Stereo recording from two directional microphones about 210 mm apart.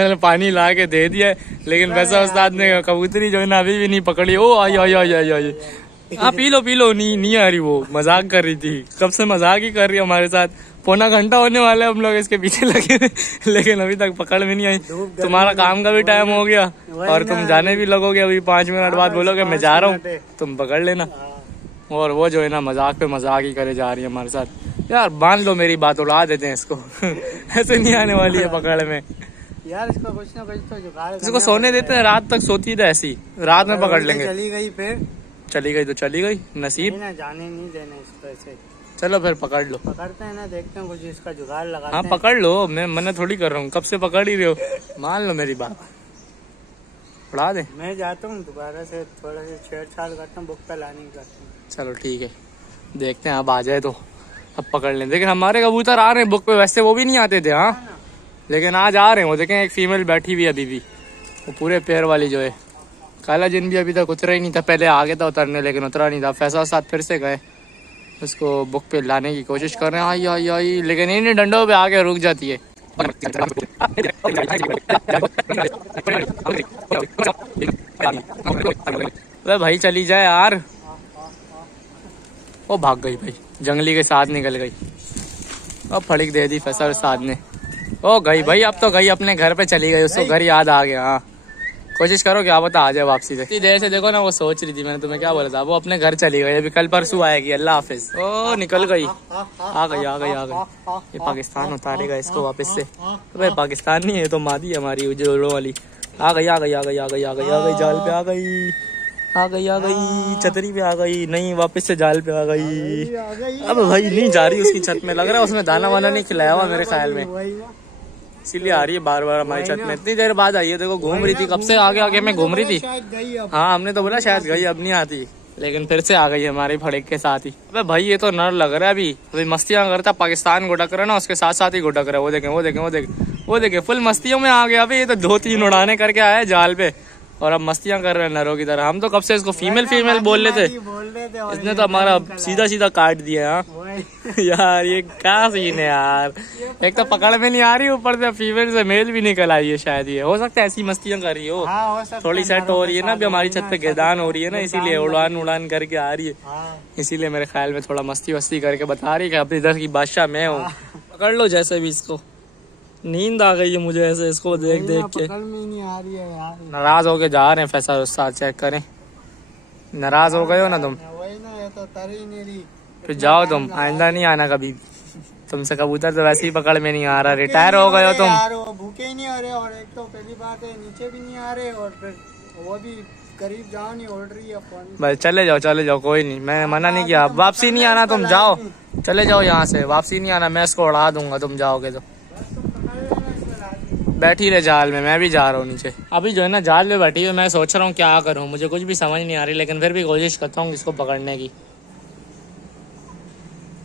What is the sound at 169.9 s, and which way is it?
A man's voice, 15° left (ahead or behind).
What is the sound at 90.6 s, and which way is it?
Speech, 10° left (ahead or behind).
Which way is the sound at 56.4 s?
10° left (ahead or behind).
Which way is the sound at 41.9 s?
10° left (ahead or behind).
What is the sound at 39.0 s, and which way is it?
A man's voice, 20° left (ahead or behind).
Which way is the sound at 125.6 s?
30° left (ahead or behind).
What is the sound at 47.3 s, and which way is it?
Speech, 15° left (ahead or behind).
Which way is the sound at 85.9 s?
15° left (ahead or behind).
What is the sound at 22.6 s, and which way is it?
Speech, 5° right (ahead or behind).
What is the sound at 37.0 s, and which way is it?
Speech, 10° right (ahead or behind).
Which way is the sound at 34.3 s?
10° right (ahead or behind).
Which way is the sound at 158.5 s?
5° right (ahead or behind).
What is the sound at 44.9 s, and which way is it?
A man's voice, 20° left (ahead or behind).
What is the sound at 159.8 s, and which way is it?
Speech, 5° left (ahead or behind).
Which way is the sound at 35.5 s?
10° left (ahead or behind).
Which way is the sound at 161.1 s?
20° left (ahead or behind).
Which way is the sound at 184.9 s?
10° left (ahead or behind).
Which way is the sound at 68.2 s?
5° left (ahead or behind).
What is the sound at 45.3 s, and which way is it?
Speech, 15° left (ahead or behind).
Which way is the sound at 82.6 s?
10° left (ahead or behind).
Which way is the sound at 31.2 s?
10° left (ahead or behind).